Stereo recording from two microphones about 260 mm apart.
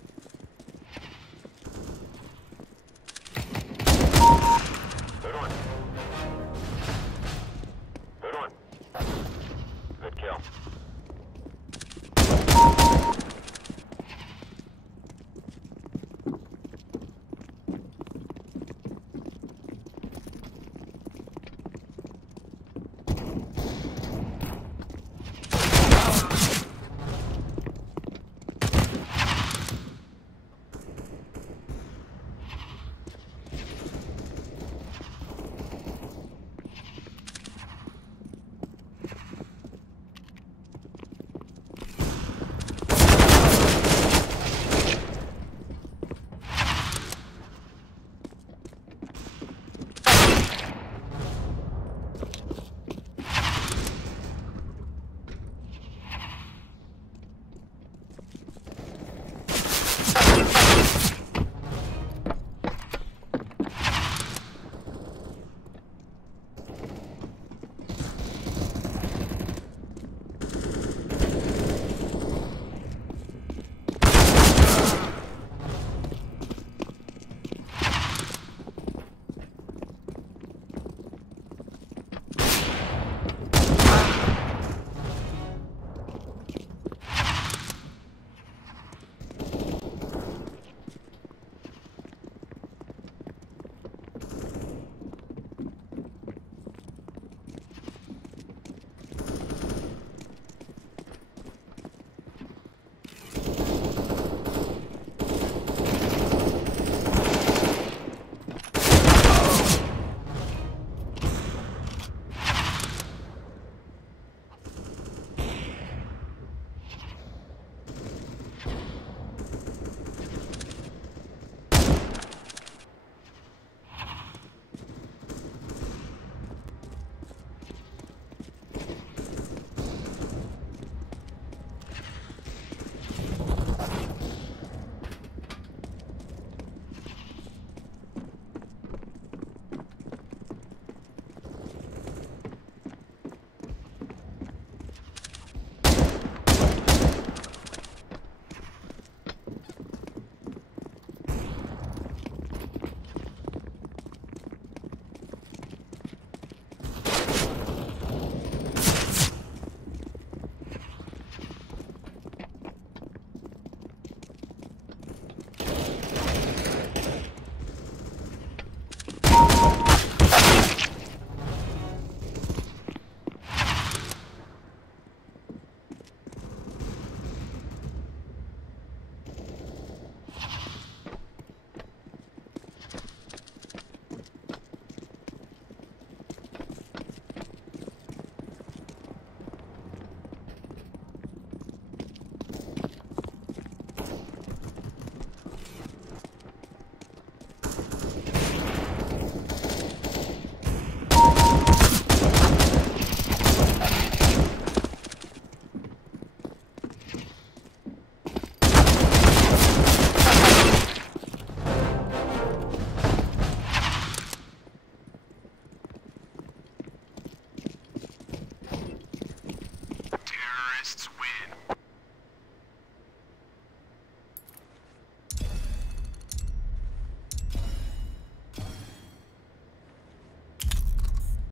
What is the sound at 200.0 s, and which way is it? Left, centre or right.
Machine gun, centre.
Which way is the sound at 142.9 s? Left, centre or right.
Centre.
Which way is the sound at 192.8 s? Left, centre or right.
Centre.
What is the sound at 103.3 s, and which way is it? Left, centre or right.
Machine gun, right.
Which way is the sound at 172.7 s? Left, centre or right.
Centre.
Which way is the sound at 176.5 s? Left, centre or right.
Left.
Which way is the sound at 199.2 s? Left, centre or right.
Centre.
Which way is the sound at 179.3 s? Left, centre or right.
Left.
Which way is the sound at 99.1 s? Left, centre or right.
Left.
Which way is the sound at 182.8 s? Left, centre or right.
Centre.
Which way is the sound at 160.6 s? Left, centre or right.
Right.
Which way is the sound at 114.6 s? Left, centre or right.
Right.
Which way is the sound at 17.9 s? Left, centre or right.
Centre.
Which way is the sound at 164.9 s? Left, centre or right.
Centre.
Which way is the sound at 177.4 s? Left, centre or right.
Left.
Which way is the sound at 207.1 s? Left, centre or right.
Left.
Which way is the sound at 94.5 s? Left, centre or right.
Left.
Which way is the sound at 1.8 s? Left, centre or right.
Right.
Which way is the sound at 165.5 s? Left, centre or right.
Right.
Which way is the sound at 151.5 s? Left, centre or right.
Centre.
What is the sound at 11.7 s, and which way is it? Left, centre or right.
Fusillade, centre.